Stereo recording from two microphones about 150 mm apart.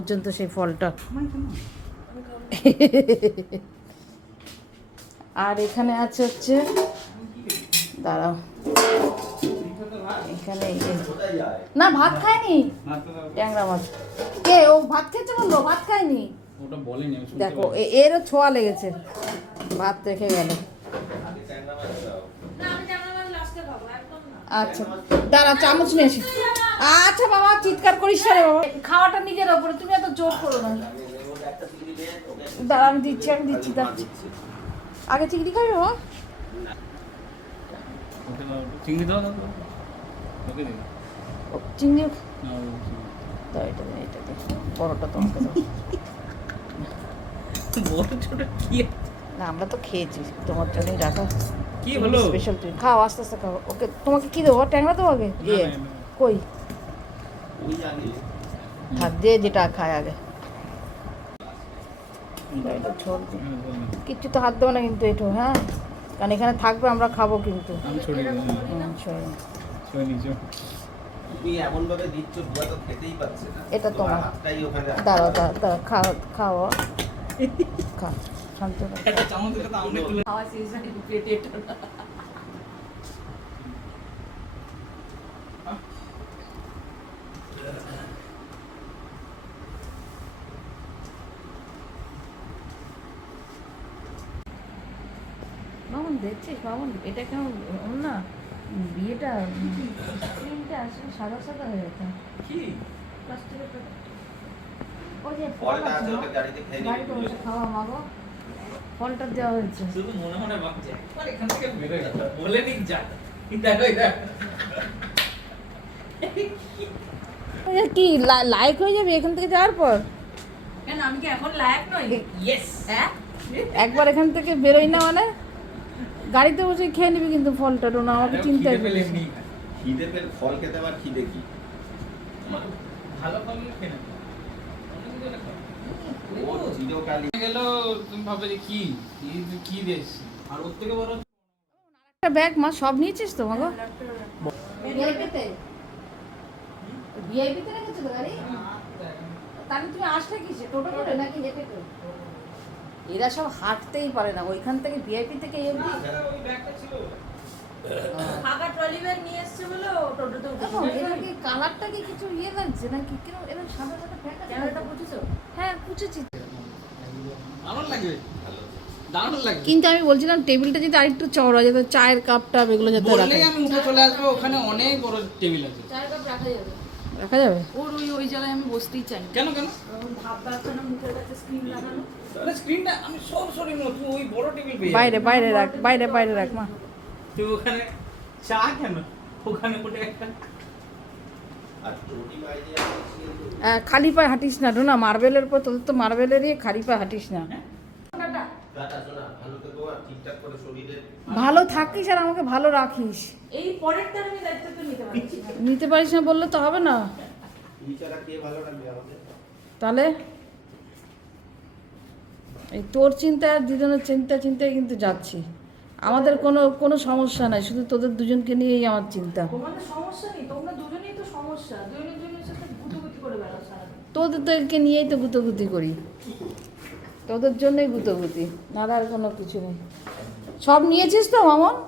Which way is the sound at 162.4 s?
20° right (ahead or behind).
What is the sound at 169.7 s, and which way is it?
A woman's voice, 55° right (ahead or behind).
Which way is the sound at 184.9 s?
15° right (ahead or behind).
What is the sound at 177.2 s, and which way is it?
Speech, 35° right (ahead or behind).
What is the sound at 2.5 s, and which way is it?
A woman's voice, 5° left (ahead or behind).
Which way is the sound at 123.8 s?
30° right (ahead or behind).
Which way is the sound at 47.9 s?
90° right.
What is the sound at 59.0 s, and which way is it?
Speech, centre (ahead or behind).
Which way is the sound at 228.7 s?
30° left (ahead or behind).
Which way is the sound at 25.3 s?
45° left (ahead or behind).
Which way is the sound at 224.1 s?
35° right (ahead or behind).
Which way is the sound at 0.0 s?
20° left (ahead or behind).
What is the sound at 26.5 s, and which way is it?
A child's voice, 25° left (ahead or behind).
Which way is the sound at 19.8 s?
30° left (ahead or behind).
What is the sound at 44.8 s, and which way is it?
A woman's voice, 15° left (ahead or behind).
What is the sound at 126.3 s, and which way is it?
A woman's voice, 25° right (ahead or behind).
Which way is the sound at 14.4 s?
25° left (ahead or behind).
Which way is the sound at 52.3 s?
5° left (ahead or behind).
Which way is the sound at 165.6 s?
5° right (ahead or behind).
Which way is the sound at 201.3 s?
10° right (ahead or behind).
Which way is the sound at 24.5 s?
20° left (ahead or behind).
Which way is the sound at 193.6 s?
20° left (ahead or behind).